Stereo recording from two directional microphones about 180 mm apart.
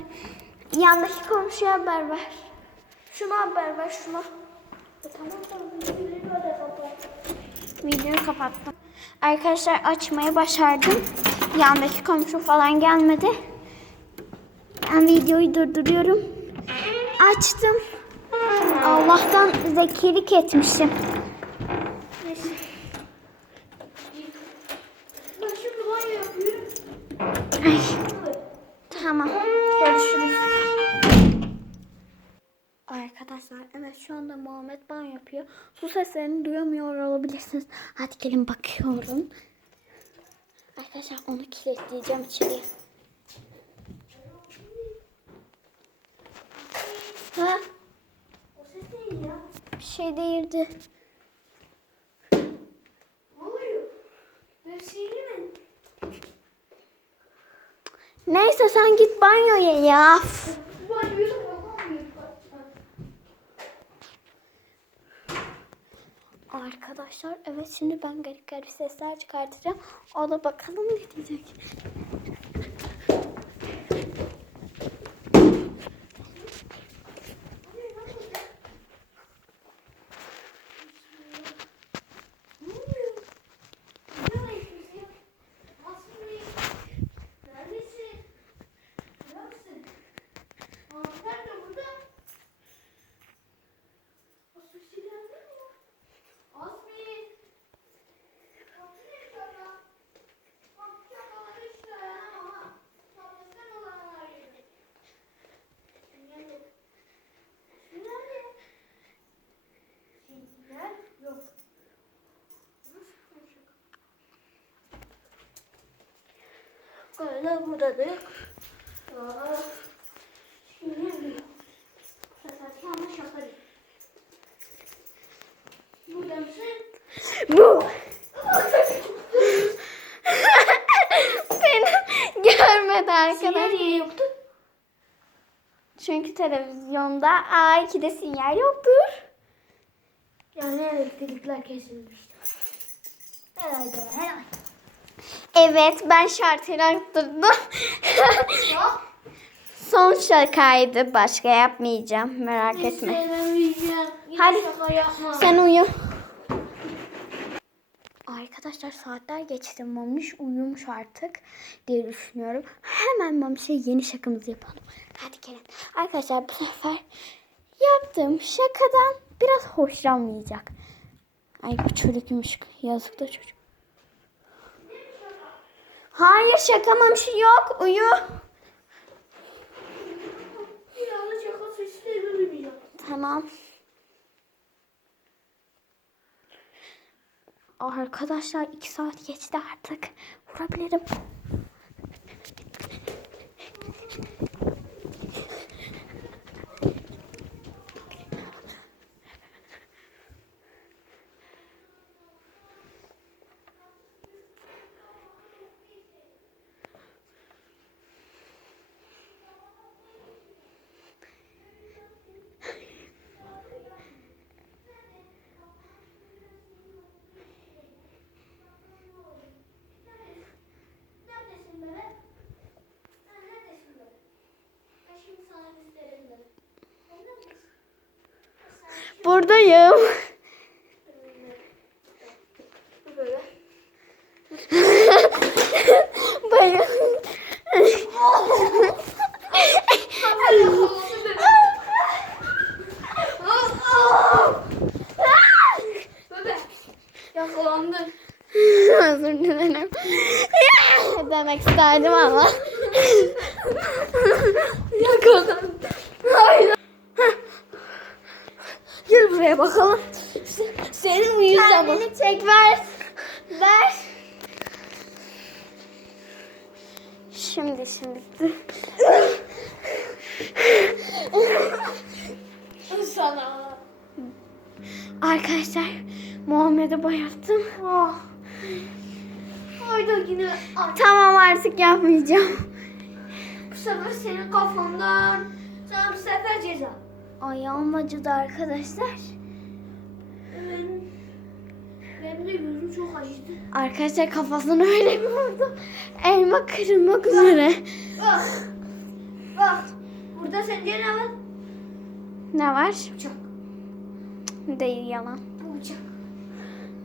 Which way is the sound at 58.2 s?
15° right (ahead or behind).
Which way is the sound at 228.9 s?
10° left (ahead or behind).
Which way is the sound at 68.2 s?
5° right (ahead or behind).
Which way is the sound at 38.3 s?
40° right (ahead or behind).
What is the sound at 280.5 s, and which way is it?
A child's voice, centre (ahead or behind).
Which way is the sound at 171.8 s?
25° right (ahead or behind).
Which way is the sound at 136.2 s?
10° left (ahead or behind).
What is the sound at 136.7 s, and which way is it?
A woman's voice, 15° right (ahead or behind).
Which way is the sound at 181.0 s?
25° right (ahead or behind).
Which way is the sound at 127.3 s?
Centre (ahead or behind).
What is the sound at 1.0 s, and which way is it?
A woman's voice, 5° right (ahead or behind).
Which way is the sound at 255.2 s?
5° left (ahead or behind).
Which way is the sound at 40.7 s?
25° right (ahead or behind).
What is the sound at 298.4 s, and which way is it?
A woman's voice, 15° right (ahead or behind).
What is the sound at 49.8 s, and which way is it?
A child's voice, 30° right (ahead or behind).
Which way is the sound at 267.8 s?
10° right (ahead or behind).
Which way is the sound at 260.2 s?
25° right (ahead or behind).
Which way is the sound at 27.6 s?
5° left (ahead or behind).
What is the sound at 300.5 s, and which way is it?
A woman's voice, 10° right (ahead or behind).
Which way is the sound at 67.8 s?
25° right (ahead or behind).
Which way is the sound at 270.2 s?
Centre (ahead or behind).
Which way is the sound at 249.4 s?
20° right (ahead or behind).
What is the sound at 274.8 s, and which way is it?
Speech, centre (ahead or behind).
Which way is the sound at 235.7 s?
10° right (ahead or behind).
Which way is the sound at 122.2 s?
65° left (ahead or behind).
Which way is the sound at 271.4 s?
10° right (ahead or behind).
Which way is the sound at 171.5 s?
20° right (ahead or behind).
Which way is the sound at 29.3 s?
30° right (ahead or behind).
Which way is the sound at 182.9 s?
15° right (ahead or behind).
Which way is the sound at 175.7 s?
15° right (ahead or behind).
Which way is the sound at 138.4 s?
10° left (ahead or behind).